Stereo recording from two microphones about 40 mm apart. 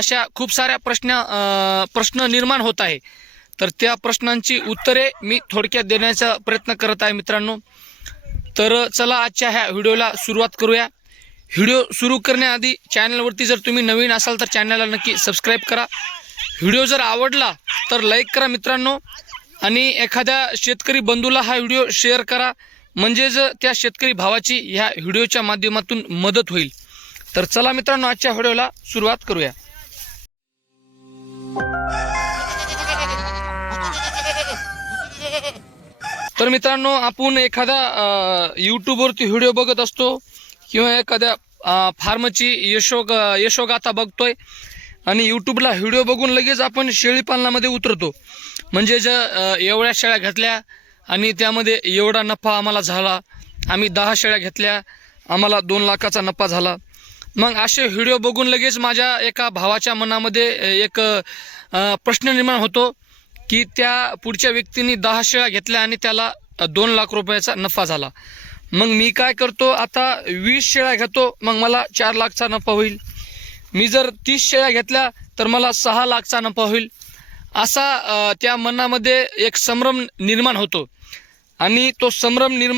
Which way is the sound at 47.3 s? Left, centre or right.
Left.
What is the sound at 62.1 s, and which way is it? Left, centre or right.
Speech, centre.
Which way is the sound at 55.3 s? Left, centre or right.
Left.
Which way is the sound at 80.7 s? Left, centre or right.
Left.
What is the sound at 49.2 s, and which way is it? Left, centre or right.
Speech, left.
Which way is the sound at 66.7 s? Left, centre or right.
Left.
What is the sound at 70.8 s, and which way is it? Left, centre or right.
Speech, left.